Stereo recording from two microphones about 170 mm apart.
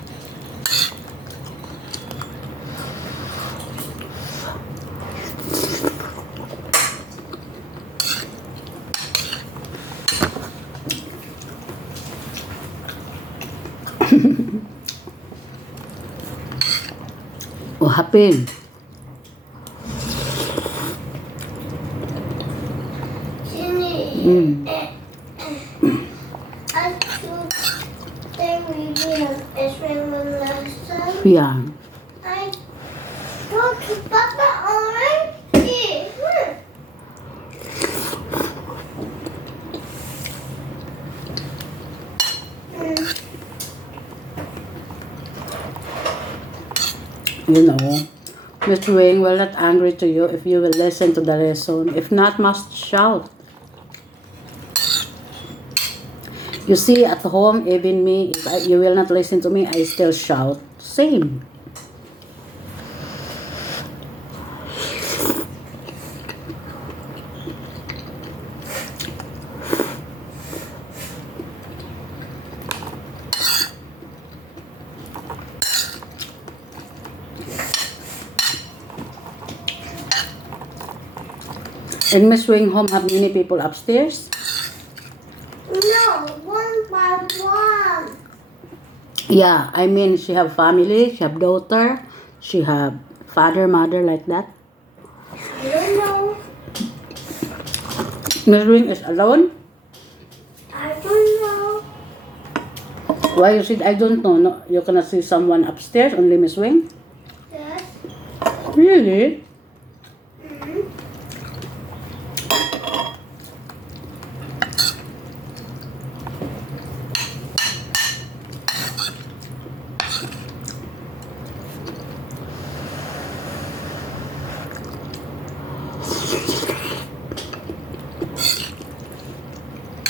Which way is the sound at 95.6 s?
15° left (ahead or behind).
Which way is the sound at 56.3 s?
20° left (ahead or behind).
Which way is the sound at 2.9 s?
15° left (ahead or behind).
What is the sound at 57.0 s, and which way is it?
Speech, 20° left (ahead or behind).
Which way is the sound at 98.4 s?
20° left (ahead or behind).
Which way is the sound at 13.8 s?
20° left (ahead or behind).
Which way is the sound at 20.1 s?
15° left (ahead or behind).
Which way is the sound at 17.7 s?
20° left (ahead or behind).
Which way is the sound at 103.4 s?
15° left (ahead or behind).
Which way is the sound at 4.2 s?
20° left (ahead or behind).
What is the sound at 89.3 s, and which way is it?
A woman's voice, 20° left (ahead or behind).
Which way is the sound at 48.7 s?
20° left (ahead or behind).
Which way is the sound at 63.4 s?
15° left (ahead or behind).